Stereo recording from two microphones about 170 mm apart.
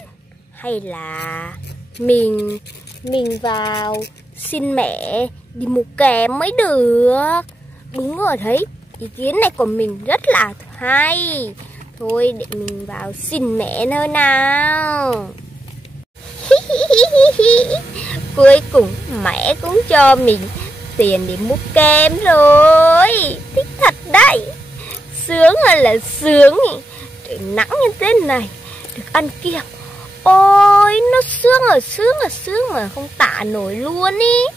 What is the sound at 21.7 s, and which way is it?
Speech, 10° left (ahead or behind).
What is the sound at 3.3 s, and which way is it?
A child's voice, 25° left (ahead or behind).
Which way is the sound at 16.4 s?
5° left (ahead or behind).